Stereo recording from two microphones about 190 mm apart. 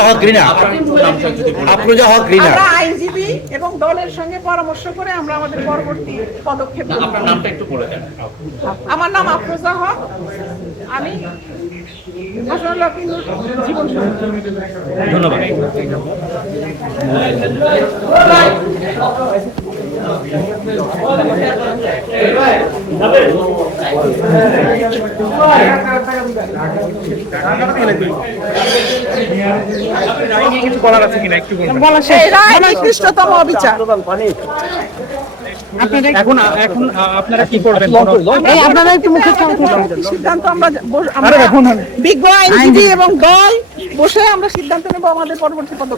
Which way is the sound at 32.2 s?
10° right (ahead or behind).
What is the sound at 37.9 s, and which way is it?
Speech, 25° left (ahead or behind).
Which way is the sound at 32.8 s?
20° right (ahead or behind).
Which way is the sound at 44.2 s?
25° right (ahead or behind).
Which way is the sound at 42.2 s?
35° right (ahead or behind).